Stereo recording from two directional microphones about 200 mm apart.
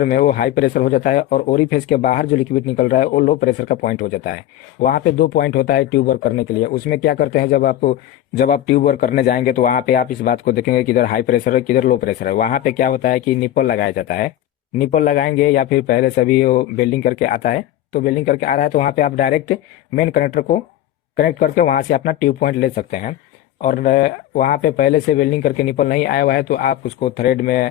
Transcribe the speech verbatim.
में वो high pressure हो जाता है और ओरिफिस के बाहर जो लिक्विड निकल रहा है वो लो प्रेशर का पॉइंट हो जाता है। वहाँ पे दो पॉइंट होता है ट्यूब वर्क करने के लिए। उसमें क्या करते हैं, जब आप जब आप ट्यूब वर्क करने जाएंगे तो वहाँ पे आप इस बात को देखेंगे किधर हाई प्रेशर है किधर लो प्रेशर है। वहाँ पे क्या होता है कि निप्पल लगाया जाता है। निप्पल लगाएंगे या फिर पहले से भी वो वेल्डिंग करके आता है, तो वेल्डिंग करके आ रहा है तो वहाँ पे आप डायरेक्ट मेन कनेक्टर को कनेक्ट करके वहाँ से अपना ट्यूब पॉइंट ले सकते हैं। और वहाँ पे पहले से वेल्डिंग करके निप्पल नहीं आया हुआ है तो आप उसको थ्रेड में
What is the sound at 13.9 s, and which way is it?
Speech, 50° left (ahead or behind).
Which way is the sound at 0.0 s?
45° left (ahead or behind).